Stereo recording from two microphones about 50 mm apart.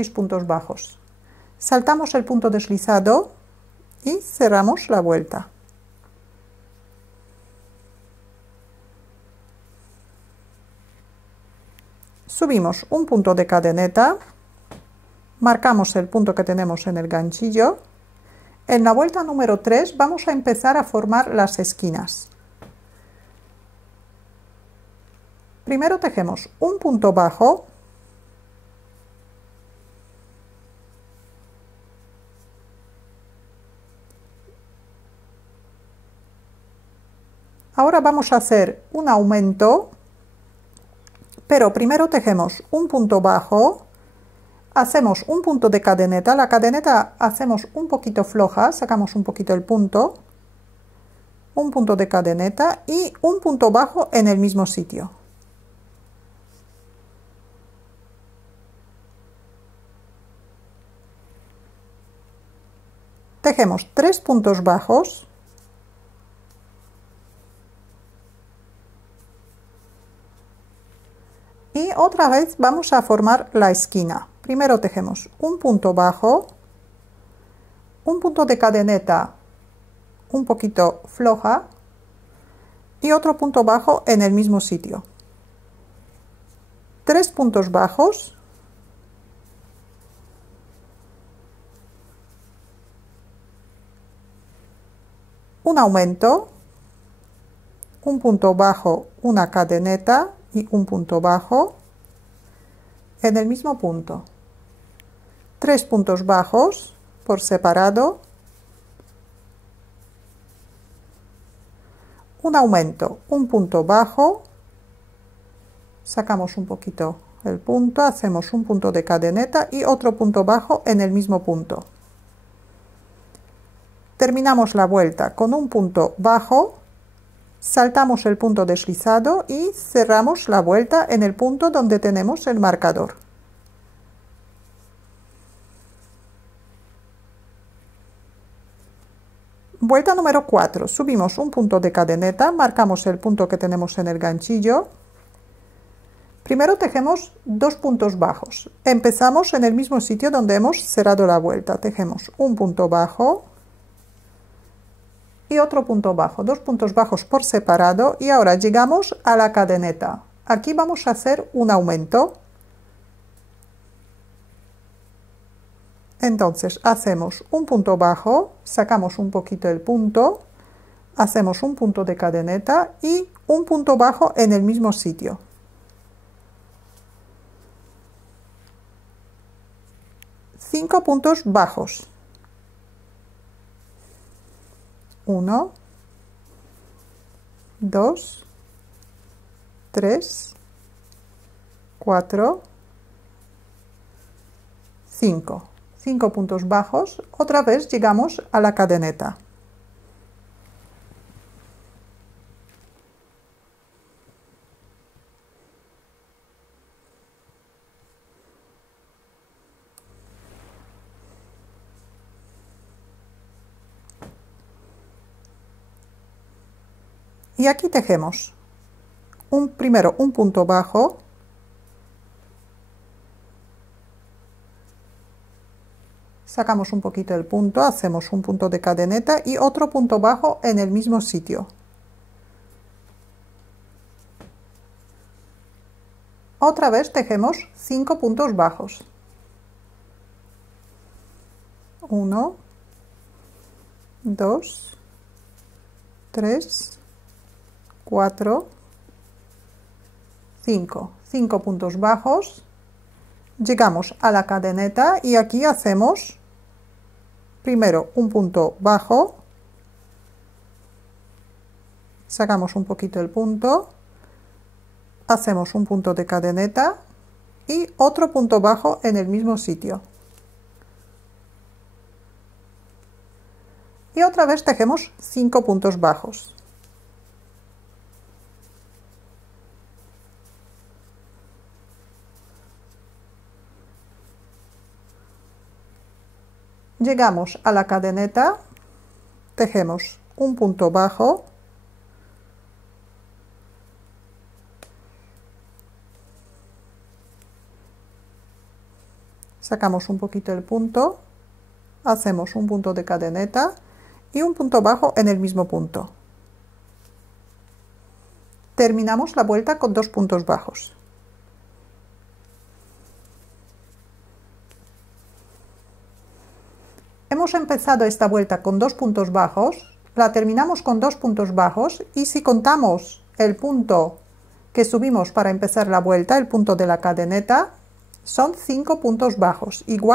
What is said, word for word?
puntos bajos. Saltamos el punto deslizado y cerramos la vuelta. Subimos un punto de cadeneta, marcamos el punto que tenemos en el ganchillo. En la vuelta número tres vamos a empezar a formar las esquinas. Primero tejemos un punto bajo, ahora vamos a hacer un aumento, pero primero tejemos un punto bajo, hacemos un punto de cadeneta, la cadeneta hacemos un poquito floja, sacamos un poquito el punto, un punto de cadeneta y un punto bajo en el mismo sitio. Tejemos tres puntos bajos, y otra vez vamos a formar la esquina. Primero tejemos un punto bajo, un punto de cadeneta un poquito floja y otro punto bajo en el mismo sitio. Tres puntos bajos, un aumento, un punto bajo, una cadeneta y un punto bajo en el mismo punto. Tres puntos bajos por separado, un aumento, un punto bajo, sacamos un poquito el punto, hacemos un punto de cadeneta y otro punto bajo en el mismo punto. Terminamos la vuelta con un punto bajo, saltamos el punto deslizado y cerramos la vuelta en el punto donde tenemos el marcador. Vuelta número cuatro. Subimos un punto de cadeneta, marcamos el punto que tenemos en el ganchillo. Primero tejemos dos puntos bajos. Empezamos en el mismo sitio donde hemos cerrado la vuelta. Tejemos un punto bajo y otro punto bajo, dos puntos bajos por separado, y ahora llegamos a la cadeneta. Aquí vamos a hacer un aumento. Entonces hacemos un punto bajo, sacamos un poquito el punto, hacemos un punto de cadeneta y un punto bajo en el mismo sitio. Cinco puntos bajos. uno, dos, tres, cuatro, cinco. cinco puntos bajos. Otra vez llegamos a la cadeneta. Y aquí tejemos un, primero un punto bajo, sacamos un poquito el punto, hacemos un punto de cadeneta y otro punto bajo en el mismo sitio. Otra vez tejemos cinco puntos bajos. uno, dos, tres, cuatro, cinco. cinco puntos bajos. Llegamos a la cadeneta y aquí hacemos primero un punto bajo, sacamos un poquito el punto, hacemos un punto de cadeneta y otro punto bajo en el mismo sitio. Y otra vez tejemos cinco puntos bajos. Llegamos a la cadeneta, tejemos un punto bajo, sacamos un poquito el punto, hacemos un punto de cadeneta y un punto bajo en el mismo punto. Terminamos la vuelta con dos puntos bajos. Hemos empezado esta vuelta con dos puntos bajos, la terminamos con dos puntos bajos y si contamos el punto que subimos para empezar la vuelta, el punto de la cadeneta, son cinco puntos bajos, igual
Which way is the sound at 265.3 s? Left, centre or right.
Right.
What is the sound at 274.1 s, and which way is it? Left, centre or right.
Speech, right.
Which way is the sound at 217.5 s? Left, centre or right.
Right.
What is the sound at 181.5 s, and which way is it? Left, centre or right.
A woman's voice, right.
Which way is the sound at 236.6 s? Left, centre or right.
Right.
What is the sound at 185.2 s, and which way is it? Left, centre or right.
Speech, right.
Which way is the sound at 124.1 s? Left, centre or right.
Right.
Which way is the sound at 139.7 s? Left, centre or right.
Right.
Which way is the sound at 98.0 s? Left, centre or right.
Right.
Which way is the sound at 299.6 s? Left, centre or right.
Right.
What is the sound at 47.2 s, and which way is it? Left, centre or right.
Speech, right.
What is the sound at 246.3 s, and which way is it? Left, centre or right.
A woman's voice, right.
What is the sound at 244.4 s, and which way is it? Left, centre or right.
A woman's voice, right.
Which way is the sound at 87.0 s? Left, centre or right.
Right.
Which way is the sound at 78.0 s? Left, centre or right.
Right.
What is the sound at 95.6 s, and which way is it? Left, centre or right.
Speech, right.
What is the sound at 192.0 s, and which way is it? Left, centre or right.
Speech, right.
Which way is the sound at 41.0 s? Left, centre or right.
Right.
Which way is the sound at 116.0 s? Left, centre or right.
Right.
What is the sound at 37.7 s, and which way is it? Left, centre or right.
A woman's voice, right.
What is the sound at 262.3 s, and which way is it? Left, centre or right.
Speech, right.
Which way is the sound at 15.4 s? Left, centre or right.
Right.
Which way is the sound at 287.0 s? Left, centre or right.
Right.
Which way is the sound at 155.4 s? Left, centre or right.
Right.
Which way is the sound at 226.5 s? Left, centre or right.
Right.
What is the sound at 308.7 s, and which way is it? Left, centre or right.
A woman's voice, right.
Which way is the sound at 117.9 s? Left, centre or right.
Right.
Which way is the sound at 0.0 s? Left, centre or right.
Right.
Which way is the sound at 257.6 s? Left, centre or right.
Right.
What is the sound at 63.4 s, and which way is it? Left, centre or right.
Speech, right.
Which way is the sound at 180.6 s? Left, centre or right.
Right.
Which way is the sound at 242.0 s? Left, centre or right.
Right.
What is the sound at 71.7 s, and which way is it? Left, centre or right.
A woman's voice, right.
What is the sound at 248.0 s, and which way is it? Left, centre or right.
A woman's voice, right.